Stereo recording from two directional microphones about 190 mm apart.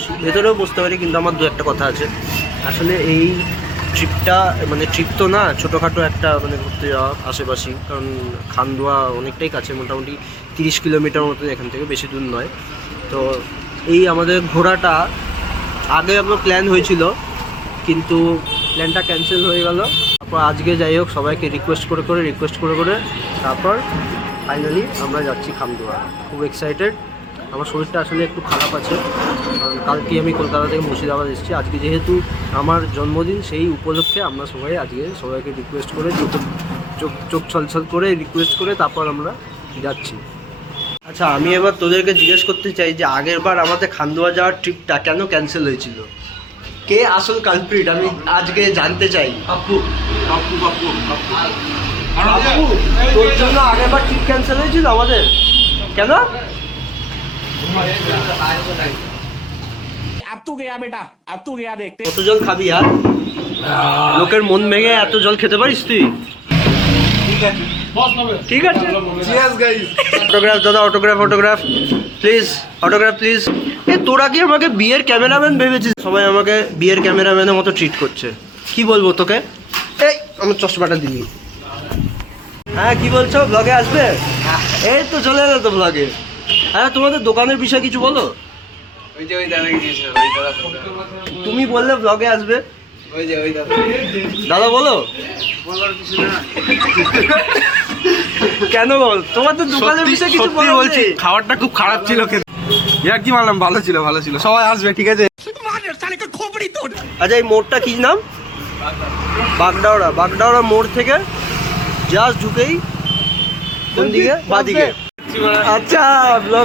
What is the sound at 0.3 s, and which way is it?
Speech, 10° left (ahead or behind).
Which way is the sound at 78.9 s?
20° left (ahead or behind).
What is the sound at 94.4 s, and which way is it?
Speech, 20° left (ahead or behind).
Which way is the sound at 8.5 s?
10° right (ahead or behind).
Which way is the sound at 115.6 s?
15° right (ahead or behind).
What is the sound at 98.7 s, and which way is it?
Speech, 5° left (ahead or behind).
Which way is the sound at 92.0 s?
5° right (ahead or behind).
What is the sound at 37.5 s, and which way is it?
A man's voice, centre (ahead or behind).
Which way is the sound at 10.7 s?
Centre (ahead or behind).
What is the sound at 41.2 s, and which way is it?
A man's voice, 5° right (ahead or behind).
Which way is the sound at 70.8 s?
Centre (ahead or behind).